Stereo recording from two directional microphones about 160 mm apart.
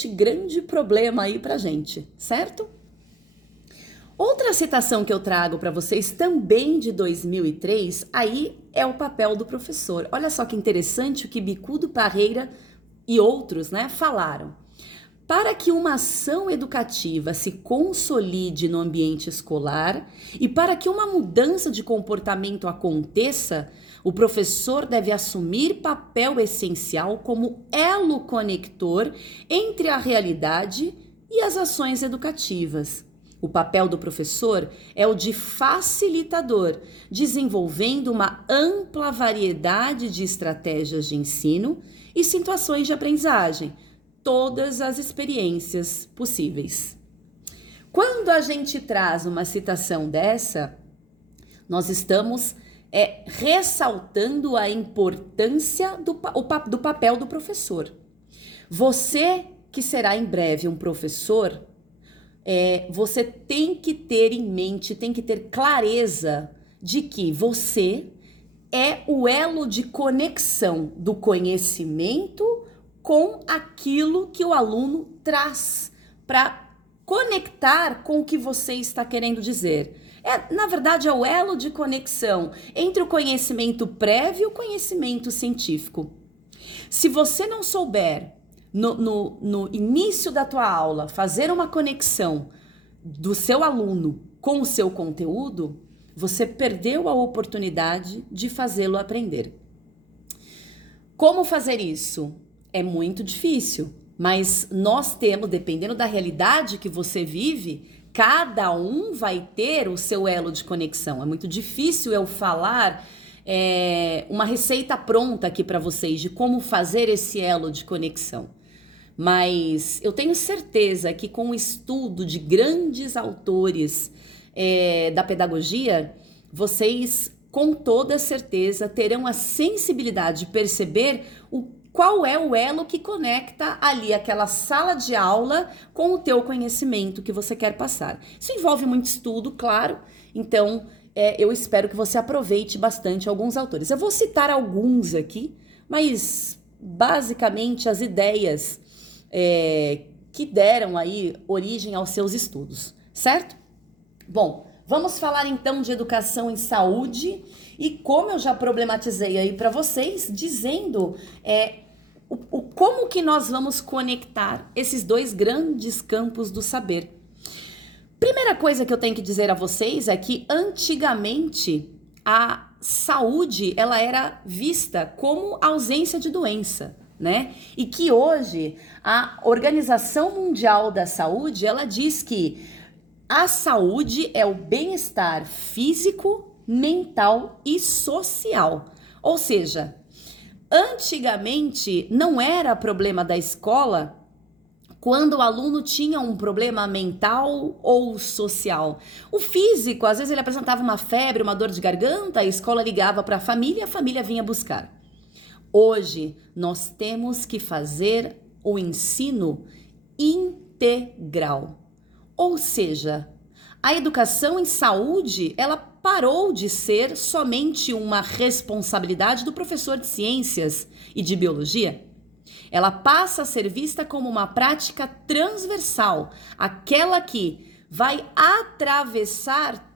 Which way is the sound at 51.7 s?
25° right (ahead or behind).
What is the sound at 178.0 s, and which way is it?
A woman's voice, 20° right (ahead or behind).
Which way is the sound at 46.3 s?
30° right (ahead or behind).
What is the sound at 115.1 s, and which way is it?
A woman's voice, 30° right (ahead or behind).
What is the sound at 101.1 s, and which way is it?
A woman's voice, 35° right (ahead or behind).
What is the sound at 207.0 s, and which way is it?
A woman's voice, 30° right (ahead or behind).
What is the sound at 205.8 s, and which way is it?
A woman's voice, 30° right (ahead or behind).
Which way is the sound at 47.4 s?
25° right (ahead or behind).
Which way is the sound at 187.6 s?
35° right (ahead or behind).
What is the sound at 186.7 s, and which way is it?
A woman's voice, 25° right (ahead or behind).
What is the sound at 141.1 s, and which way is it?
A woman's voice, 25° right (ahead or behind).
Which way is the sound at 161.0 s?
25° right (ahead or behind).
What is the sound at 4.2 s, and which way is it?
A woman's voice, 30° right (ahead or behind).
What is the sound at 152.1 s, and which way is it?
A woman's voice, 35° right (ahead or behind).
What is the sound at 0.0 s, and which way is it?
A woman's voice, 25° right (ahead or behind).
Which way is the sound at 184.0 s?
35° right (ahead or behind).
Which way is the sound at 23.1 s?
30° right (ahead or behind).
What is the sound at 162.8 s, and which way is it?
A woman's voice, 25° right (ahead or behind).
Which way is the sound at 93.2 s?
35° right (ahead or behind).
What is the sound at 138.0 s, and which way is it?
Speech, 35° right (ahead or behind).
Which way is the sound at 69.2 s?
30° right (ahead or behind).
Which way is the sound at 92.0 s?
35° right (ahead or behind).